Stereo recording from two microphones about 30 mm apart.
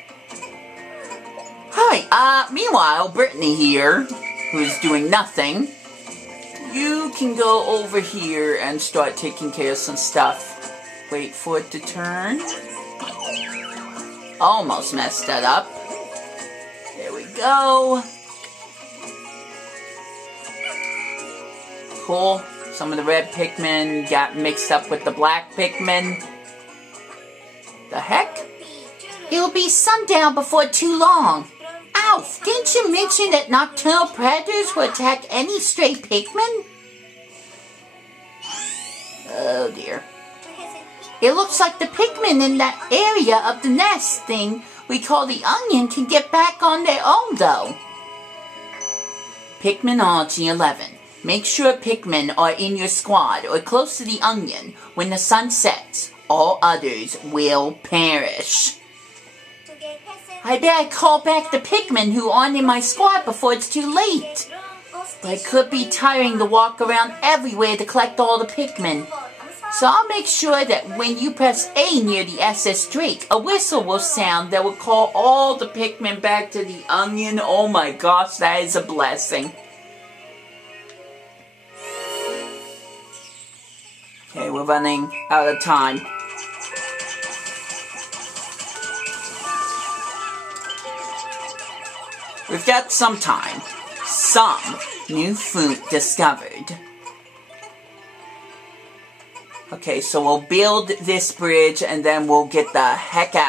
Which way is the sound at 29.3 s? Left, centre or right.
Right.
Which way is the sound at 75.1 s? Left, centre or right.
Right.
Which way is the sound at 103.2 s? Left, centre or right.
Right.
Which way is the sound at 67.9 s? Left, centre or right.
Right.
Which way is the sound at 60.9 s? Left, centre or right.
Right.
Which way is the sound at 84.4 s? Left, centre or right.
Right.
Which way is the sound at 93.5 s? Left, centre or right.
Centre.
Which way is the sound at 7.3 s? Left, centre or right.
Right.